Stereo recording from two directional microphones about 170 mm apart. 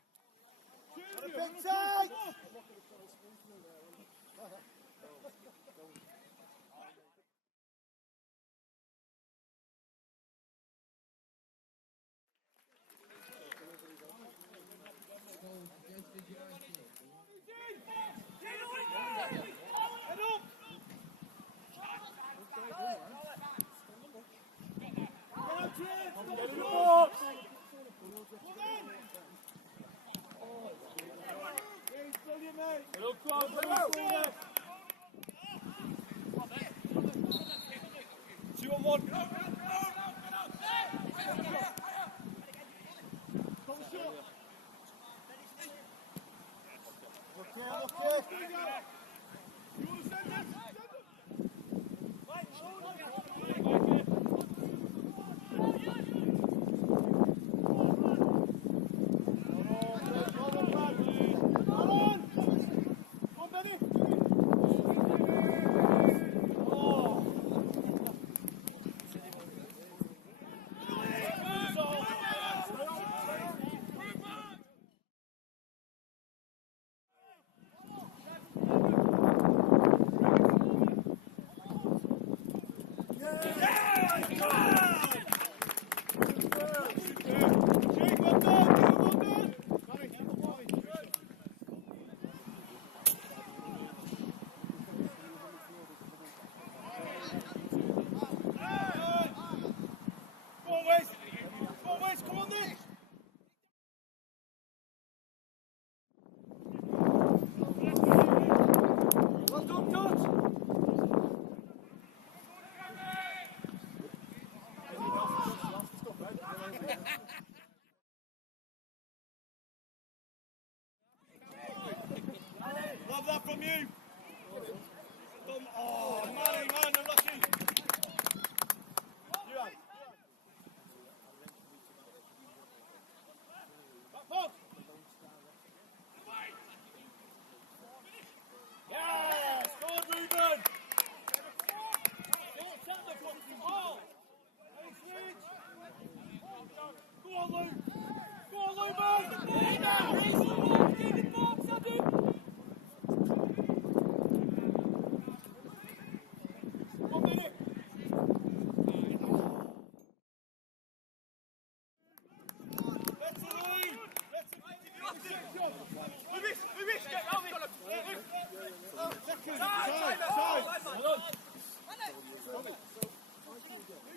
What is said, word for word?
On a big side! two on one. Love that from you. Oh, Manny, man, unlucky. You out. Back forward. Yes, good, Ruben. Go on, Lou. Go on, Lou, man.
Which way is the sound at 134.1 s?
35° right (ahead or behind).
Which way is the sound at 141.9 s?
30° right (ahead or behind).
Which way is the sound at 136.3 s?
45° left (ahead or behind).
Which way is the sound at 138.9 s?
35° right (ahead or behind).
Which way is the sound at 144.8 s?
35° right (ahead or behind).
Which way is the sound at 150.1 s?
20° right (ahead or behind).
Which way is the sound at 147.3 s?
35° right (ahead or behind).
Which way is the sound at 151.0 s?
35° right (ahead or behind).